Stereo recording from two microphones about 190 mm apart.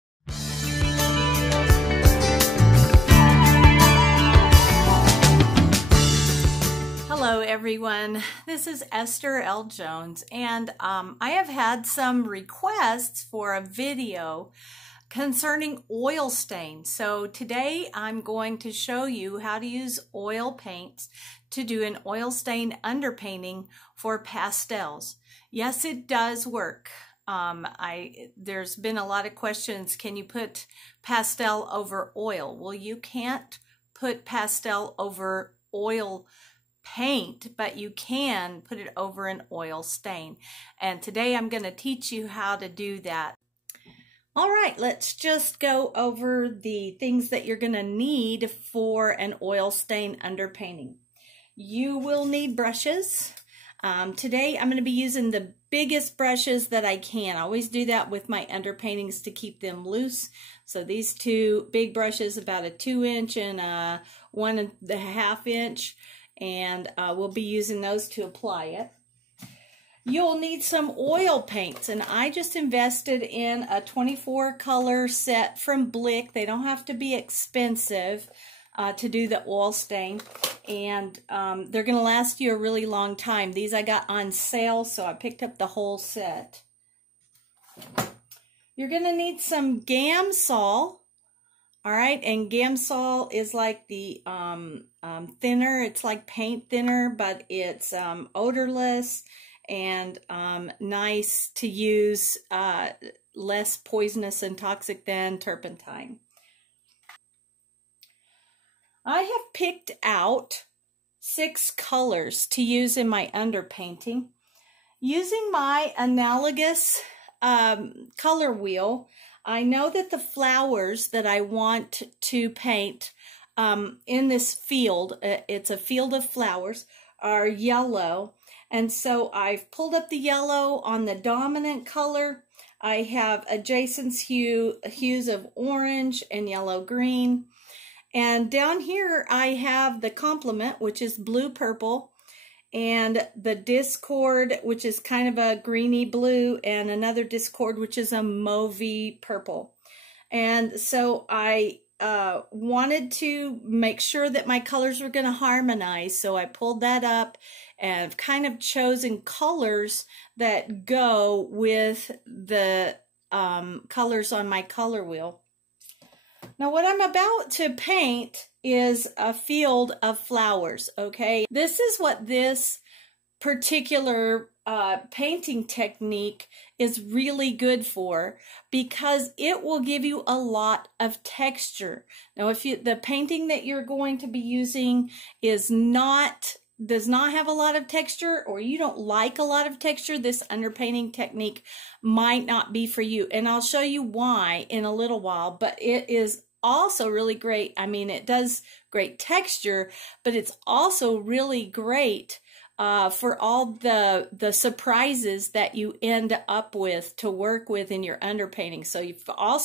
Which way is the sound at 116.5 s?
35° right (ahead or behind).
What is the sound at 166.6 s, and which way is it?
Speech, 25° right (ahead or behind).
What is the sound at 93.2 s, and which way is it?
Speech, 30° right (ahead or behind).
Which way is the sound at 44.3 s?
40° right (ahead or behind).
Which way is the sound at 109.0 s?
30° right (ahead or behind).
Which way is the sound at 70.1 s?
30° right (ahead or behind).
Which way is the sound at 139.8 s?
35° right (ahead or behind).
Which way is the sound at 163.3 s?
40° right (ahead or behind).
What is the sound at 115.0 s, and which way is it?
Speech, centre (ahead or behind).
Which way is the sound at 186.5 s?
35° right (ahead or behind).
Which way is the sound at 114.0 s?
10° right (ahead or behind).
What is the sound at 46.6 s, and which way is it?
Speech, 35° right (ahead or behind).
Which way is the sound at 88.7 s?
25° right (ahead or behind).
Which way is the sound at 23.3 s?
Centre (ahead or behind).